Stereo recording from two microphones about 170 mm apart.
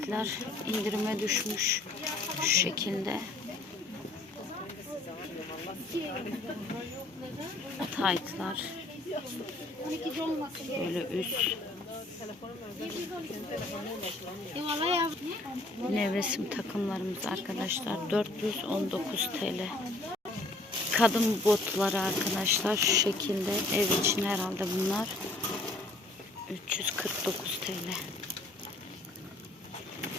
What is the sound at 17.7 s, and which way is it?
Speech, 10° right (ahead or behind).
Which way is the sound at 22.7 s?
20° right (ahead or behind).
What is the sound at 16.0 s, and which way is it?
Speech, centre (ahead or behind).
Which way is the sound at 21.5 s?
Centre (ahead or behind).